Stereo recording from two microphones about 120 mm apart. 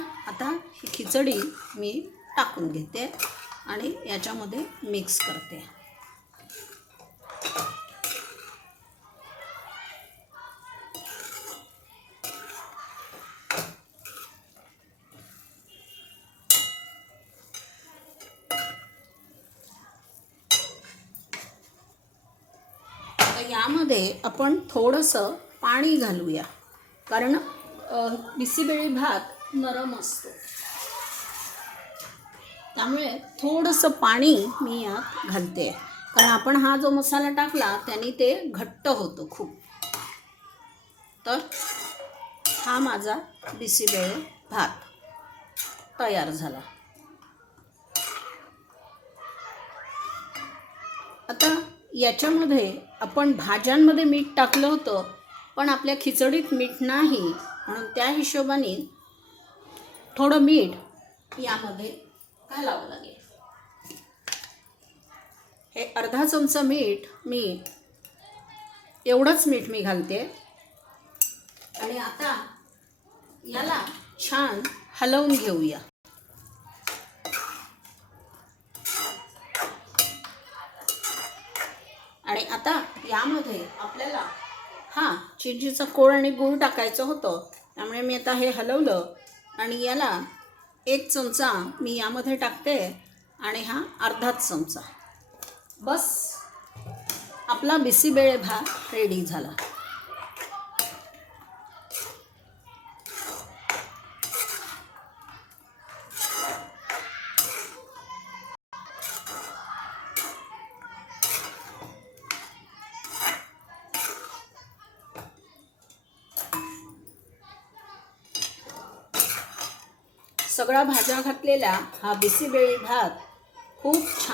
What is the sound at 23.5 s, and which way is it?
A woman's voice, 10° right (ahead or behind).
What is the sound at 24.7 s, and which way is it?
A woman's voice, 20° right (ahead or behind).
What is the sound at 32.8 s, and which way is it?
A woman's voice, 45° right (ahead or behind).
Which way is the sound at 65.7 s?
10° right (ahead or behind).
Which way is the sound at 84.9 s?
15° right (ahead or behind).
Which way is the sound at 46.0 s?
Centre (ahead or behind).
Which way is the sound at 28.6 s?
30° right (ahead or behind).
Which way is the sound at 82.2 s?
10° right (ahead or behind).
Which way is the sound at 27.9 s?
45° right (ahead or behind).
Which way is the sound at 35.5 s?
35° right (ahead or behind).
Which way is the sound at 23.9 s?
25° right (ahead or behind).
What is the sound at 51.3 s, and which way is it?
Speech, 15° right (ahead or behind).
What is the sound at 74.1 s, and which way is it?
A woman's voice, 15° right (ahead or behind).